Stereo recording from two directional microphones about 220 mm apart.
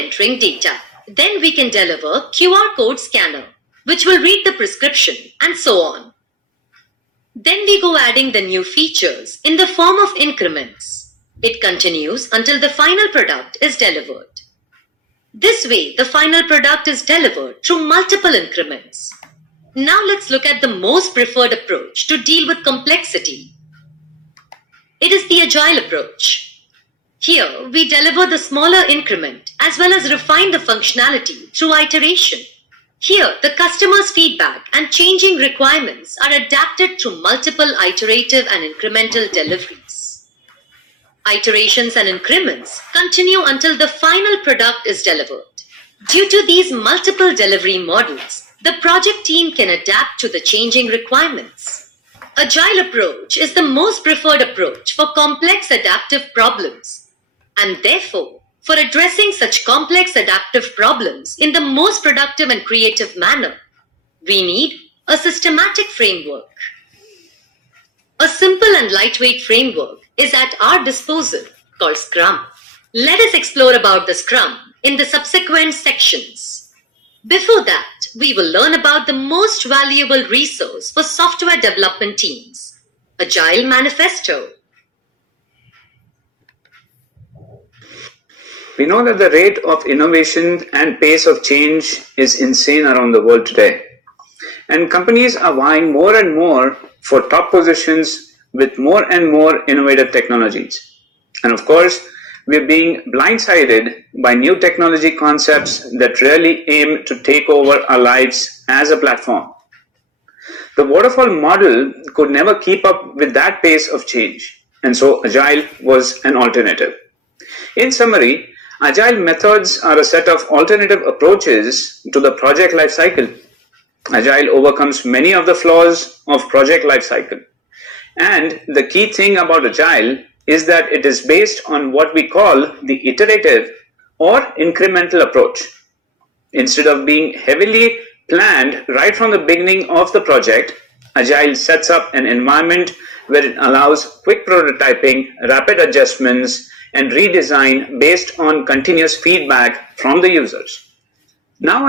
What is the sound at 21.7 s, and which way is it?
A woman's voice, 20° right (ahead or behind).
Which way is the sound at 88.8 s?
15° right (ahead or behind).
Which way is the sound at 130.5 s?
15° right (ahead or behind).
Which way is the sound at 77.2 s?
15° right (ahead or behind).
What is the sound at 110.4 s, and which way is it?
Speech, 15° right (ahead or behind).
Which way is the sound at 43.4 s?
20° right (ahead or behind).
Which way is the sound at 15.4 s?
20° right (ahead or behind).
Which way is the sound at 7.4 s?
20° right (ahead or behind).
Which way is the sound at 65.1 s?
20° right (ahead or behind).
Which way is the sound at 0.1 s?
20° right (ahead or behind).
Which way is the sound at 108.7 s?
15° right (ahead or behind).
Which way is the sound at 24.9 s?
20° right (ahead or behind).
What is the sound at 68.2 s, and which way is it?
A woman's voice, 20° right (ahead or behind).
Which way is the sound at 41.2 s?
20° right (ahead or behind).